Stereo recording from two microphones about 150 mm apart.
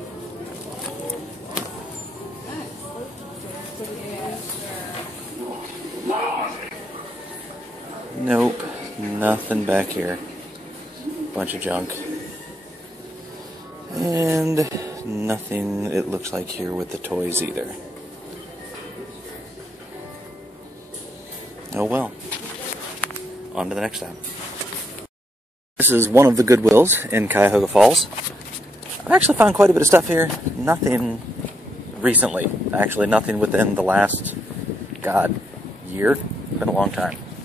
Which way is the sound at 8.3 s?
5° right (ahead or behind).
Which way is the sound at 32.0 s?
10° right (ahead or behind).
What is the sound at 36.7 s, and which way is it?
Speech, 5° left (ahead or behind).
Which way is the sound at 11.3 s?
10° right (ahead or behind).